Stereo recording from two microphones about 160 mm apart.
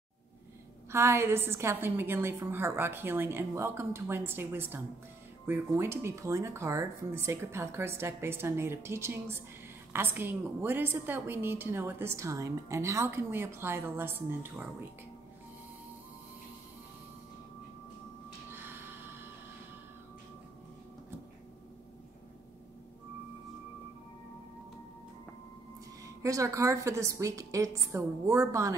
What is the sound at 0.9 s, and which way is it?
A woman's voice, 15° right (ahead or behind).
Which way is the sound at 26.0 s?
20° right (ahead or behind).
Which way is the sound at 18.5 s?
15° right (ahead or behind).